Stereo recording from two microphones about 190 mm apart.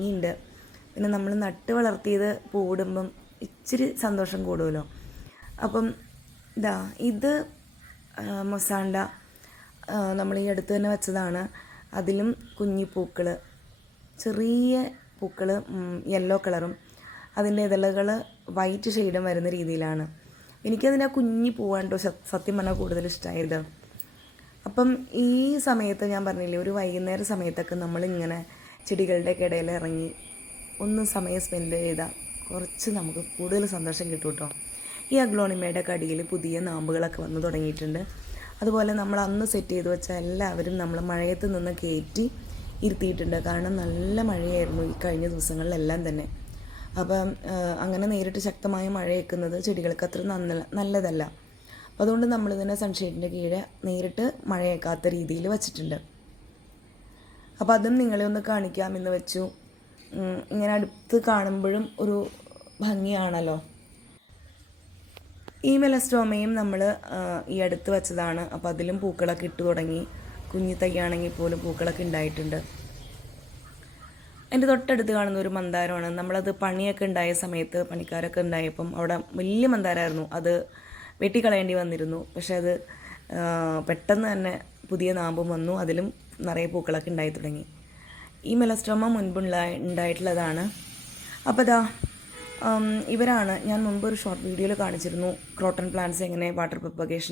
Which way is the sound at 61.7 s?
30° left (ahead or behind).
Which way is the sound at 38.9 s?
15° left (ahead or behind).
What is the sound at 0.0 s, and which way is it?
A woman's voice, 15° left (ahead or behind).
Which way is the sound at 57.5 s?
20° left (ahead or behind).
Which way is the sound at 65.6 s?
15° left (ahead or behind).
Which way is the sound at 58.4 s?
15° left (ahead or behind).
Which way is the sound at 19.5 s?
15° left (ahead or behind).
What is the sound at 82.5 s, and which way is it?
Speech, 15° left (ahead or behind).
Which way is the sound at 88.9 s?
Centre (ahead or behind).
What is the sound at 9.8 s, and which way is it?
A woman's voice, 15° left (ahead or behind).